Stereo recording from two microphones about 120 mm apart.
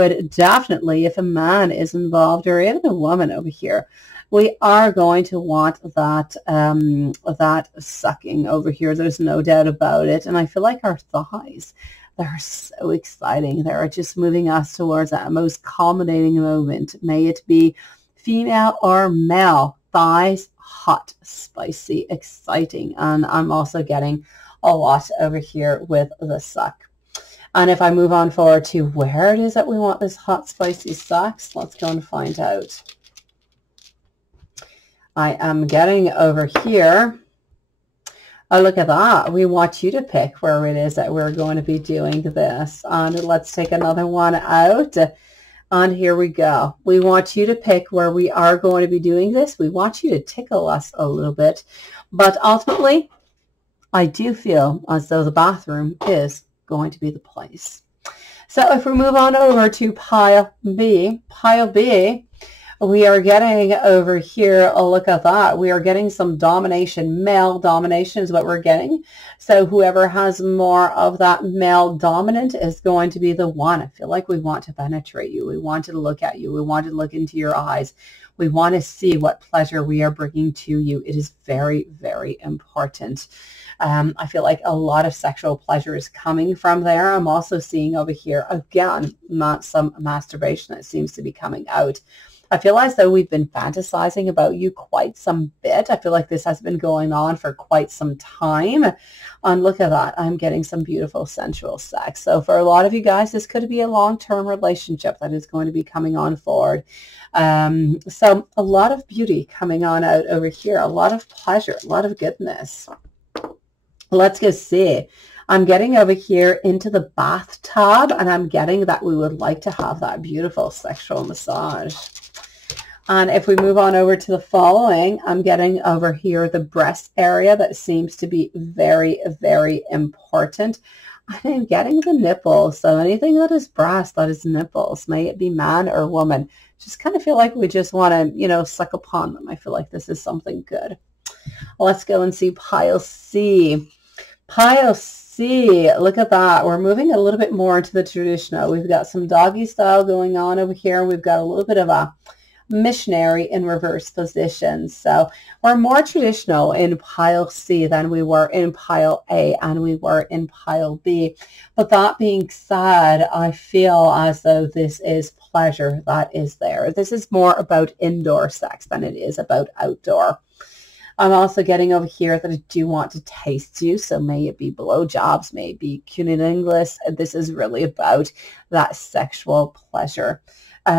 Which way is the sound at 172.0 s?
35° left (ahead or behind).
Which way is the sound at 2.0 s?
Centre (ahead or behind).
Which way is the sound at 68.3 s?
Centre (ahead or behind).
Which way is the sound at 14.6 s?
Centre (ahead or behind).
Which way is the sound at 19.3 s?
20° left (ahead or behind).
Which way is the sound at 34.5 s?
30° left (ahead or behind).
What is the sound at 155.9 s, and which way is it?
Speech, 30° left (ahead or behind).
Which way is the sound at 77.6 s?
25° left (ahead or behind).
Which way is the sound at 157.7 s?
35° left (ahead or behind).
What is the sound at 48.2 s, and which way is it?
Speech, 25° left (ahead or behind).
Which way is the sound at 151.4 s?
Centre (ahead or behind).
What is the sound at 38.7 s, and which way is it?
Speech, 35° left (ahead or behind).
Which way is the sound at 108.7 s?
35° left (ahead or behind).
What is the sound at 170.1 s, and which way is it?
Speech, centre (ahead or behind).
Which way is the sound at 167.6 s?
45° left (ahead or behind).